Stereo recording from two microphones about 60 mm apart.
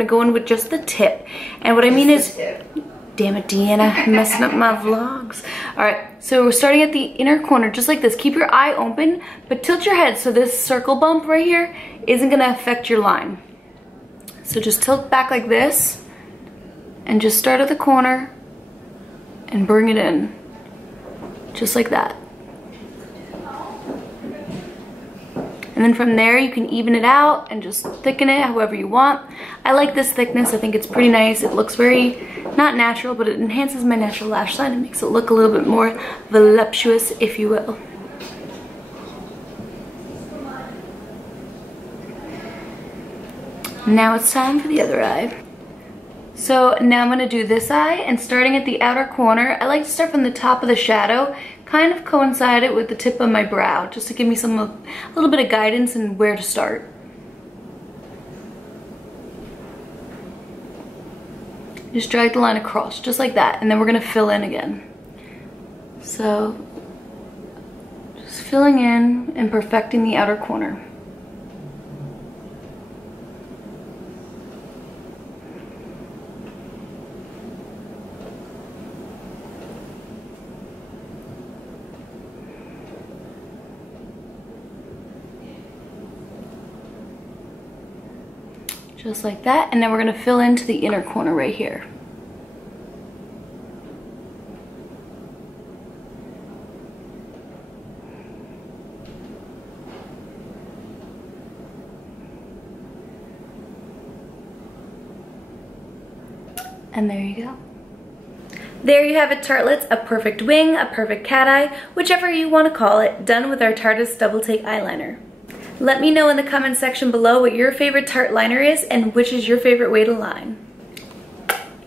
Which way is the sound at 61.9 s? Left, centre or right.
Centre.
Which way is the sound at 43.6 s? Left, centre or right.
Centre.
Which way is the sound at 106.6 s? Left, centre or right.
Centre.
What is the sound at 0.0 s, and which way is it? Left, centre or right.
Speech, centre.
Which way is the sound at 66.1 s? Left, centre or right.
Centre.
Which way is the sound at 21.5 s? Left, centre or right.
Centre.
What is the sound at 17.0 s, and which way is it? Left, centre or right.
Speech, centre.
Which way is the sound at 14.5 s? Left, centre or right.
Centre.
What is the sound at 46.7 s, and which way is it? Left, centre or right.
A woman's voice, centre.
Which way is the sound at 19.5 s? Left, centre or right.
Centre.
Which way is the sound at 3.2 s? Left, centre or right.
Centre.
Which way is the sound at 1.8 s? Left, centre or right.
Centre.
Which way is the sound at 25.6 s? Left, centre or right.
Centre.